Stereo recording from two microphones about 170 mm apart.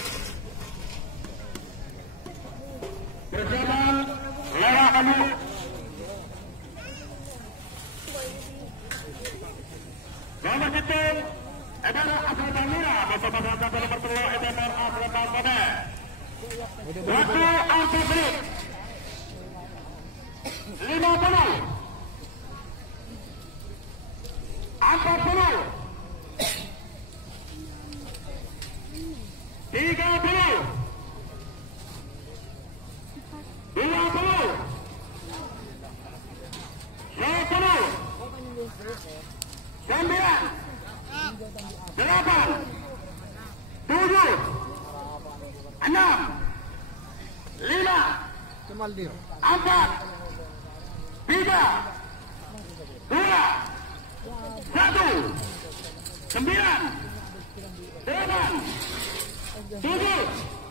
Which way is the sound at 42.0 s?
50° left (ahead or behind).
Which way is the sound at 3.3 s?
55° left (ahead or behind).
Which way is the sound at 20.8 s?
50° left (ahead or behind).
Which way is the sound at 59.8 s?
50° left (ahead or behind).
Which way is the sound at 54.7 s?
55° left (ahead or behind).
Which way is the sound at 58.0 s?
50° left (ahead or behind).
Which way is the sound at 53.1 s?
50° left (ahead or behind).